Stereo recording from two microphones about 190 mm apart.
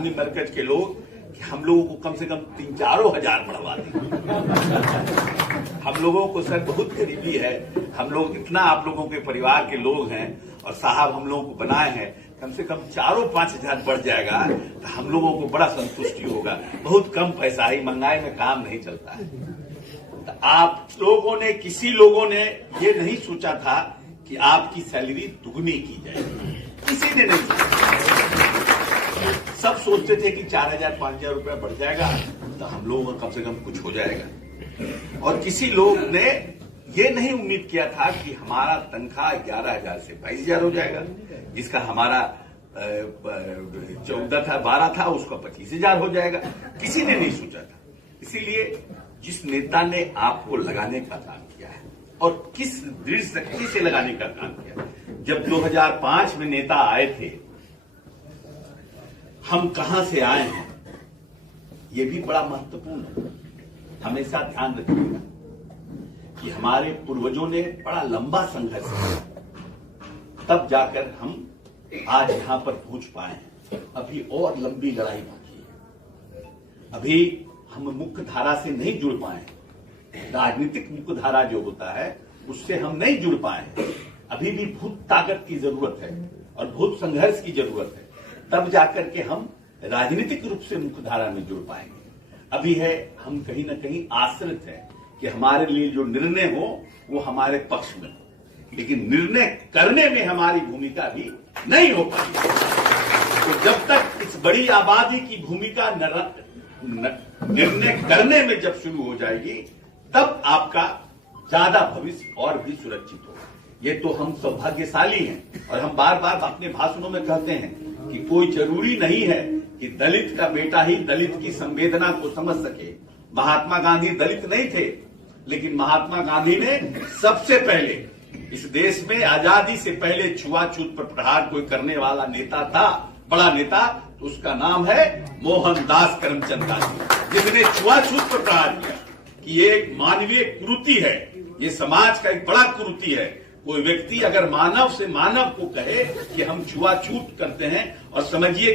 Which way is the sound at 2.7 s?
15° right (ahead or behind).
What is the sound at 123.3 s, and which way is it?
A man's voice, 20° right (ahead or behind).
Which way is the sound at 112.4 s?
25° right (ahead or behind).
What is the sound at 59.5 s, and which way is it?
A man's voice, 25° right (ahead or behind).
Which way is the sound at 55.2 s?
10° right (ahead or behind).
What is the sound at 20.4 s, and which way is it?
A man's voice, 20° right (ahead or behind).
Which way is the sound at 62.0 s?
25° right (ahead or behind).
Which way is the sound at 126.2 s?
25° right (ahead or behind).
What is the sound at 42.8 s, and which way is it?
A man's voice, 15° right (ahead or behind).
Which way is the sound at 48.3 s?
10° right (ahead or behind).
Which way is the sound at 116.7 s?
20° right (ahead or behind).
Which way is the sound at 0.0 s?
15° right (ahead or behind).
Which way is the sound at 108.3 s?
25° right (ahead or behind).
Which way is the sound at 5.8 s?
10° right (ahead or behind).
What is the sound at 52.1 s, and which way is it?
A man's voice, 15° right (ahead or behind).